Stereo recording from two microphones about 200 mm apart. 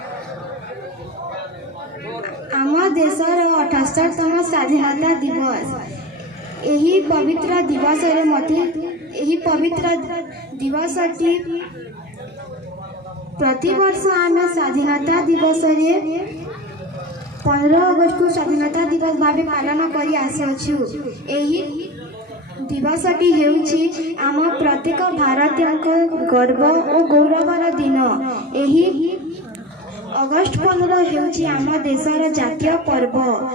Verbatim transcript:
आम देशर अठहत्तरतम स्वाधीनता दिवस यही पवित्र दिवस रे मते यही पवित्र दिवसटी प्रति वर्ष आम स्वाधीनता दिवस रे पंद्रह अगस्त को स्वाधीनता दिवस भाव पालन करी आसुछु। यही दिवसटी हेउछि आम प्रत्येक भारतीय गर्व और गौरवर दिन। यही अगस्त पंद्रह हेउछि आम देशर जातीय पर्व।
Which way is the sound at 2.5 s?
45° right (ahead or behind).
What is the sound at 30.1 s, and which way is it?
A woman's voice, 40° right (ahead or behind).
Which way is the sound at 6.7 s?
45° right (ahead or behind).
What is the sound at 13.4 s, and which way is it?
A woman's voice, 50° right (ahead or behind).